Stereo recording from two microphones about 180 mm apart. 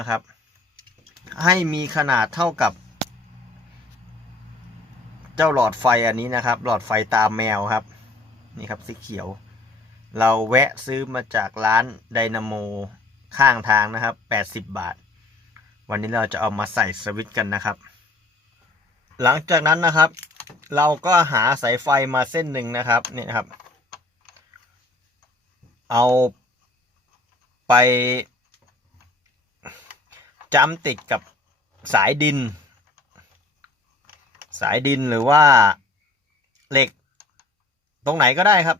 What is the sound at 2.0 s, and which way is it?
Speech, 5° right (ahead or behind).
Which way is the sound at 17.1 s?
20° right (ahead or behind).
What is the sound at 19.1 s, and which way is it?
Speech, 15° right (ahead or behind).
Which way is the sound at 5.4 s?
10° right (ahead or behind).